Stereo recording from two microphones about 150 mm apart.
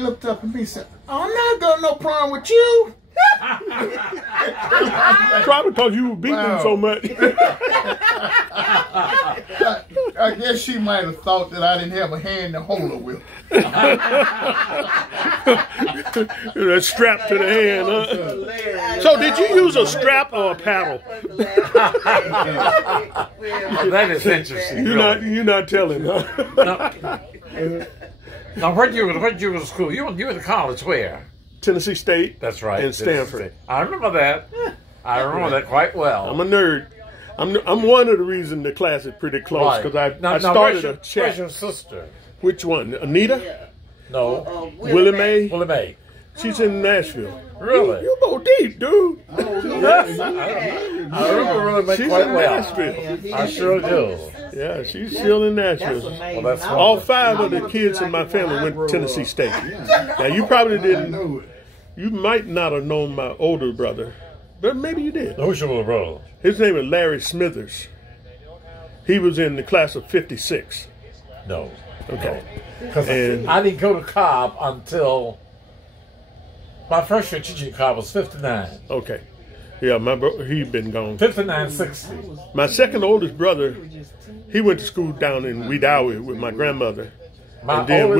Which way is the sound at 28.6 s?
5° right (ahead or behind).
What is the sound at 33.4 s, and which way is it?
Speech, 10° right (ahead or behind).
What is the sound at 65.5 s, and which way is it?
Speech, 5° right (ahead or behind).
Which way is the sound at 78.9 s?
10° left (ahead or behind).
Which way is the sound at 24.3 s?
5° right (ahead or behind).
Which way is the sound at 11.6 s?
5° right (ahead or behind).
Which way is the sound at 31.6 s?
20° left (ahead or behind).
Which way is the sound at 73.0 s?
10° left (ahead or behind).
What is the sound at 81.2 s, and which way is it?
A man's voice, 10° right (ahead or behind).